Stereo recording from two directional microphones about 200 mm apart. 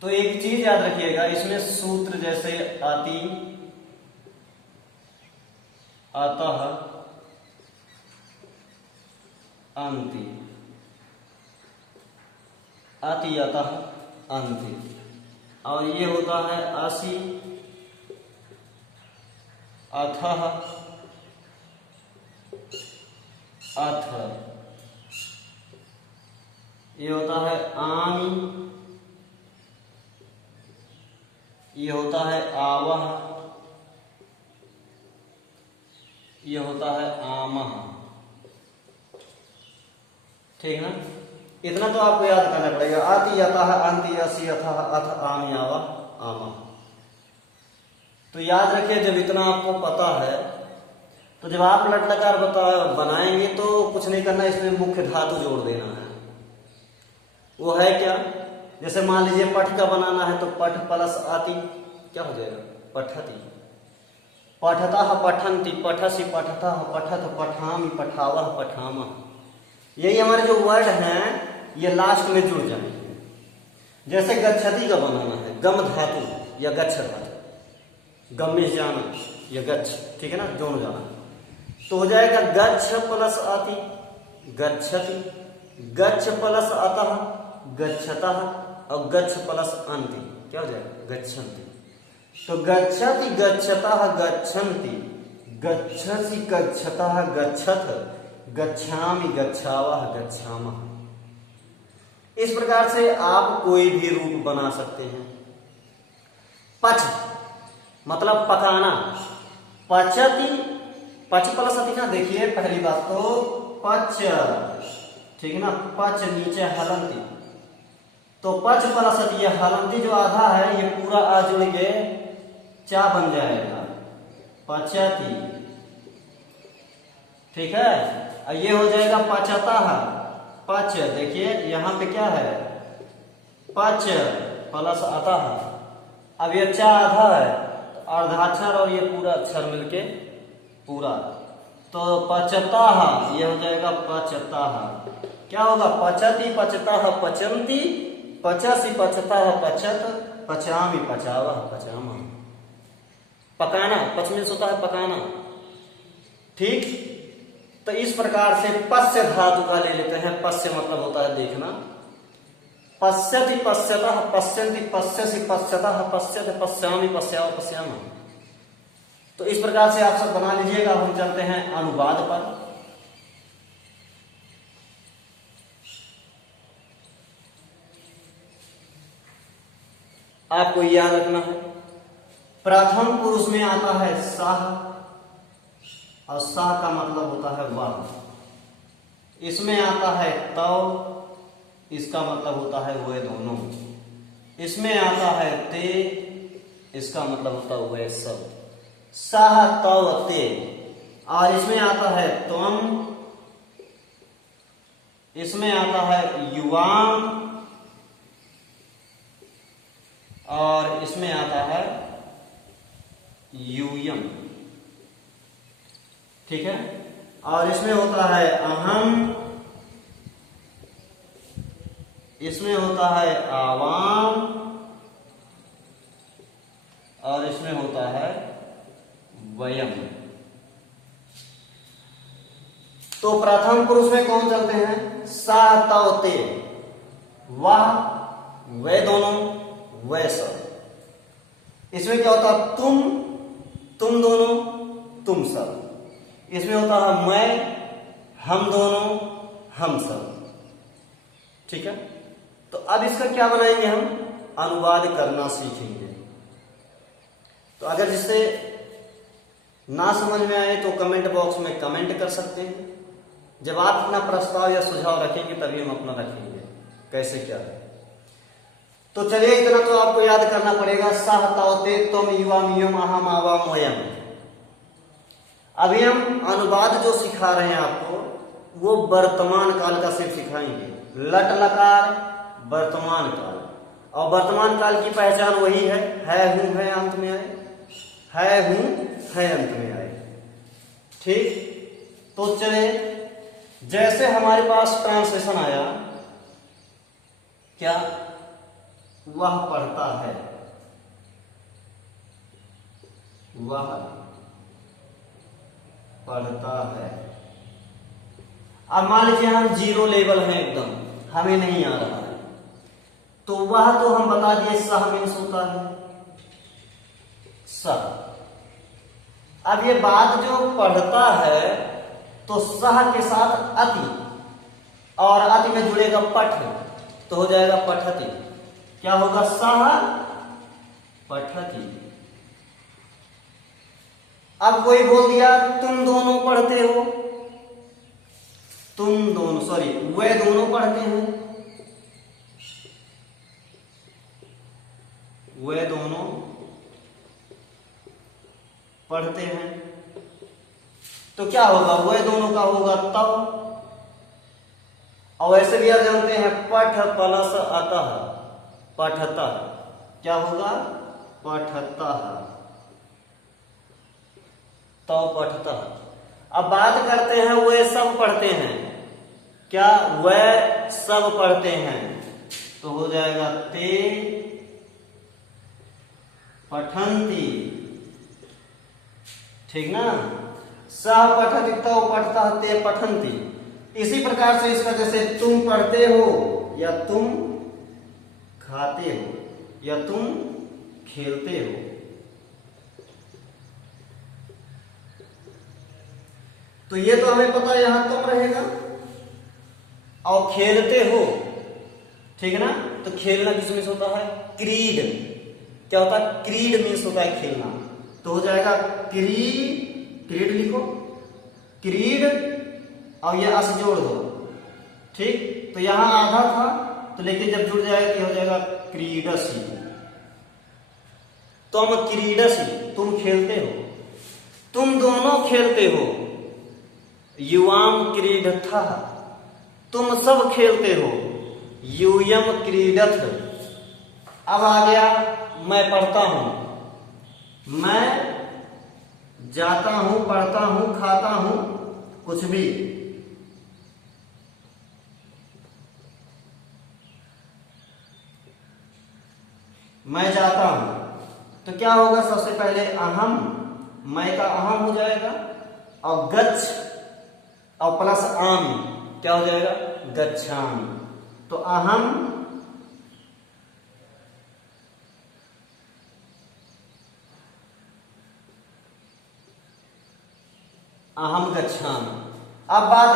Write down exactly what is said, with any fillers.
तो एक चीज याद रखिएगा, इसमें सूत्र जैसे आती, अतः, अंति, अति, अतः, अंति, और ये होता है असि, अथः, अथ, ये होता है आनि, ये होता है आवह, ये होता है आमह। ठीक ना, इतना तो आपको याद करना पड़ेगा। आति, अतः, अंति, असि, अथः, अथ, आमि, आवह, आमह। तो याद रखिए, जब इतना आपको पता है तो जब आप लट लकार बता बनाएंगे तो कुछ नहीं करना, इसमें मुख्य धातु जोड़ देना है। वो है क्या, जैसे मान लीजिए पठ का बनाना है तो पठ प्लस आति क्या हो जाएगा, पठति। पठतः पठन्ति, पठसि पठतः, पठत पठामि, पठावः पठामः। यही हमारे जो वर्ड हैं ये लास्ट में जुड़ जाएंगे। जैसे गच्छति का बनाना है, गम धातु या गच्छ धातु, गम में जाना या गच्छ, ठीक है ना, दोनों जाना, तो हो जाएगा गच्छ प्लस आति, गच्छति, गच्छ प्लस अतः, गच्छतः, और गच्छ प्लस अंति क्या हो जाएगा, गच्छन्ति। तो गच्छति, गच्छतः, गच्छन्ति, गच्छसि, गच्छतः, गच्छथ, गच्छामि, गच्छावः, गच्छामः। इस प्रकार से आप कोई भी रूप बना सकते हैं। पच मतलब पकाना, पचति, पच प्लस अति ना, देखिए पहली बात तो पच, ठीक है ना, पच नीचे हलंती, तो पच प्लस अति, हलंती जो आधा है ये पूरा आ जुड़ के चा बन जाएगा, पचति, ठीक है। ये हो जाएगा पचतः, पच, देखिए यहां पे क्या है, पच प्लस अतः, अब ये चा आधा है, अर्धाक्षर और ये पूरा अक्षर मिलके पूरा, तो पचतः ये हो जाएगा पचतः, क्या होगा, पचति, पचतः, पचन्ति, पचसि, पचतः, पचत, पचामि, पचावः, पचामः। पकाना, पच में होता है पकाना, ठीक। तो इस प्रकार से पश्य धातु का ले लेते हैं। पश्य मतलब होता है देखना, पश्यति, पश्यतः, पश्यन्ति, पश्यसि, पश्यतः, पश्यत, पश्यामि, पश्यावः, पश्यामः। तो इस प्रकार से आप सब बना लीजिएगा। हम चलते हैं अनुवाद पर। आपको याद रखना है, प्रथम पुरुष में आता है साह, और साह का मतलब होता है वह। इसमें आता है तौ, इसका मतलब होता है वे दोनों। इसमें आता है ते, इसका मतलब होता है वे सब। साह तौ ते। और इसमें आता है त्वम, इसमें आता है युवाम, और इसमें आता है यूयम, ठीक है। और इसमें होता है अहम, इसमें होता है आवाम, और इसमें होता है वयम। तो प्रथम पुरुष में कौन चलते हैं, सा तौ ते, वह, वे दोनों, वे सब। इसमें क्या होता है तुम, तुम दोनों, तुम सब। इसमें होता है मैं, हम दोनों, हम सब। ठीक है, तो अब इसका क्या बनाएंगे हम, अनुवाद करना सीखेंगे। तो अगर जिससे ना समझ में आए तो कमेंट बॉक्स में कमेंट कर सकते हैं। जब आप अपना प्रस्ताव या सुझाव रखेंगे तभी हम अपना रखेंगे कैसे क्या है। तो चलिए इतना तो आपको याद करना पड़ेगा, सह तावते तुम युवा मियम अहम आवा मोयम। अभी हम अनुवाद जो सिखा रहे हैं आपको वो वर्तमान काल का सिर्फ सिखाएंगे, लट लकार वर्तमान काल। और वर्तमान काल की पहचान वही है, है हूं है अंत में आए, है हूं है अंत में आए। ठीक, तो चले जैसे हमारे पास ट्रांसलेशन आया, क्या, वह पढ़ता है, वह पढ़ता है। अब मान लीजिए हम जीरो लेवल हैं एकदम, हमें नहीं आ रहा है, तो वह तो हम बता दिए सह मीन्स होता है सह। अब ये बात जो पढ़ता है तो सह के साथ अति, और अति में जुड़ेगा पठ, तो हो जाएगा पठति। क्या होगा, सह पठति। अब कोई बोल दिया तुम दोनों पढ़ते हो, तुम दोनों सॉरी वे दोनों पढ़ते हैं, वे दोनों पढ़ते हैं। तो क्या होगा, वे दोनों का होगा तब। और वैसे भी आप जानते हैं पठ प्लस अतः पठता, क्या होगा, पठता, तो पठता। अब बात करते हैं वे सब पढ़ते हैं, क्या, वे सब पढ़ते हैं, तो हो जाएगा ते पठन्ति। ठीक ना, सह पठति तो पठता ते पठन्ति। इसी प्रकार से इसका जैसे तुम पढ़ते हो या तुम खाते हो या तुम खेलते हो। तो ये तो हमें पता है यहां तुम रहेगा, और खेलते हो, ठीक है ना, तो खेलना किस मीन्स होता है, क्रीड। क्या होता है, क्रीड मीन्स होता है खेलना, तो हो जाएगा क्री, क्रीड लिखो, क्रीड, और ये अस जोड़ दो। ठीक, तो यहां आधा था, तो लेकिन जब जुड़ जाएगा तो हो जाएगा क्रीडसी। तुम क्रीडसी, तुम खेलते हो, तुम दोनों खेलते हो, युवाम क्रीडथः, तुम सब खेलते हो, यूयम क्रीडथ। अब आ गया मैं पढ़ता हूं, मैं जाता हूं, पढ़ता हूं, खाता हूं, कुछ भी। मैं जाता हूं, तो क्या होगा, सबसे पहले अहम, मैं का अहम हो जाएगा, और गच्छ और प्लस आम, क्या हो जाएगा, गच्छामि। तो अहम अहम गच्छामि। अब बात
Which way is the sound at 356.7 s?
10° left (ahead or behind).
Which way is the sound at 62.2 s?
15° left (ahead or behind).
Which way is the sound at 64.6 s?
Centre (ahead or behind).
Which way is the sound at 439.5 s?
10° left (ahead or behind).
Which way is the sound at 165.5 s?
5° left (ahead or behind).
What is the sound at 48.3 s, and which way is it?
A man's voice, 15° left (ahead or behind).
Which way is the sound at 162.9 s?
10° left (ahead or behind).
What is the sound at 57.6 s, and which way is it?
A man's voice, 15° left (ahead or behind).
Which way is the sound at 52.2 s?
15° left (ahead or behind).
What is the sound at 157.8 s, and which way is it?
A man's voice, 5° left (ahead or behind).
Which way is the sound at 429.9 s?
5° left (ahead or behind).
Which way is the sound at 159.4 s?
10° left (ahead or behind).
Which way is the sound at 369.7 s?
5° left (ahead or behind).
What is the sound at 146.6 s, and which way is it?
A man's voice, 10° left (ahead or behind).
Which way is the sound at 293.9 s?
Centre (ahead or behind).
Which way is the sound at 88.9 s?
10° left (ahead or behind).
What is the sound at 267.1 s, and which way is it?
A man's voice, 15° left (ahead or behind).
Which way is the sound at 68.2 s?
10° left (ahead or behind).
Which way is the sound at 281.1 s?
10° left (ahead or behind).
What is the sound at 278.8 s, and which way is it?
A man's voice, 10° left (ahead or behind).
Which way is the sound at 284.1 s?
15° left (ahead or behind).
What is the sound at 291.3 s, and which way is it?
A man's voice, 15° left (ahead or behind).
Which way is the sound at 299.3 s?
15° left (ahead or behind).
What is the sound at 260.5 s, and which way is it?
A man's voice, 15° left (ahead or behind).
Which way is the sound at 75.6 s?
15° left (ahead or behind).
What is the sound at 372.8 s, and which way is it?
A man's voice, centre (ahead or behind).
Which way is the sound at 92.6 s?
15° left (ahead or behind).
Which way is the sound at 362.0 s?
5° left (ahead or behind).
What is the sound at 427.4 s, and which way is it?
A man's voice, 10° left (ahead or behind).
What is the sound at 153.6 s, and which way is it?
A man's voice, 10° left (ahead or behind).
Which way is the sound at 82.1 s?
15° left (ahead or behind).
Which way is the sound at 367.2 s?
10° left (ahead or behind).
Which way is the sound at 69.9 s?
10° left (ahead or behind).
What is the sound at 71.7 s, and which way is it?
Speech, 5° left (ahead or behind).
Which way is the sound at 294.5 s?
15° left (ahead or behind).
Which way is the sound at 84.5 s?
15° left (ahead or behind).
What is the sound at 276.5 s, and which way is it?
A man's voice, 15° left (ahead or behind).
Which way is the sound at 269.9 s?
20° left (ahead or behind).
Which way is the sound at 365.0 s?
10° left (ahead or behind).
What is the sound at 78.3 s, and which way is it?
Speech, 10° left (ahead or behind).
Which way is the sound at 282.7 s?
20° left (ahead or behind).